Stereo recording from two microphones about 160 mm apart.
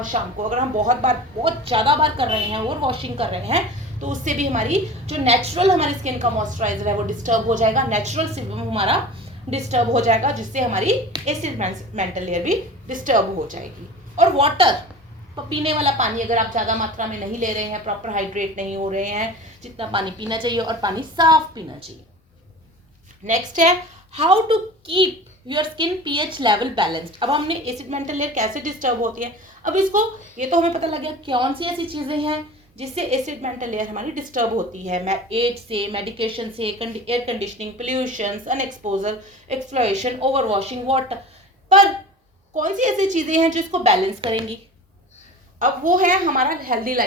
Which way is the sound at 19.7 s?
35° right (ahead or behind).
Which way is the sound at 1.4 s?
35° right (ahead or behind).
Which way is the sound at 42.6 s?
50° right (ahead or behind).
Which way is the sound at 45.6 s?
55° right (ahead or behind).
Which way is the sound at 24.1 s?
35° right (ahead or behind).